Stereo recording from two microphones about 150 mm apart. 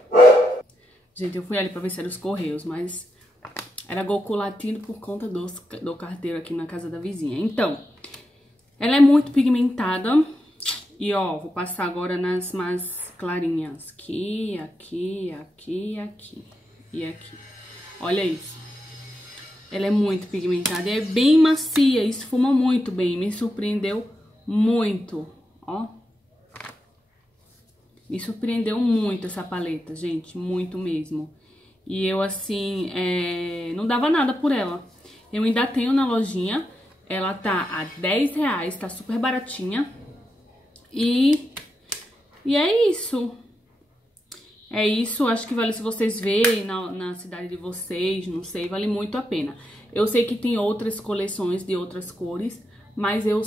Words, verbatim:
Gente, eu fui ali pra ver se era os Correios, mas era Goku latindo por conta dos, do carteiro aqui na casa da vizinha. Então, ela é muito pigmentada. E, ó, vou passar agora nas mais clarinhas. Aqui, aqui, aqui, aqui e aqui. Olha isso. Ela é muito pigmentada, é bem macia, esfuma muito bem. Me surpreendeu muito, ó. Me surpreendeu muito essa paleta, gente, muito mesmo. E eu, assim, é... não dava nada por ela. Eu ainda tenho na lojinha, ela tá a dez reais, tá super baratinha. E, e é isso. É isso, acho que vale, se vocês verem na, na cidade de vocês, não sei, vale muito a pena. Eu sei que tem outras coleções de outras cores, mas eu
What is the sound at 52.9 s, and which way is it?
A woman's voice, 10° left (ahead or behind).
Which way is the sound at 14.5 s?
10° left (ahead or behind).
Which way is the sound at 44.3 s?
5° left (ahead or behind).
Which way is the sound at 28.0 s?
10° left (ahead or behind).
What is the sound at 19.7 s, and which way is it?
Speech, centre (ahead or behind).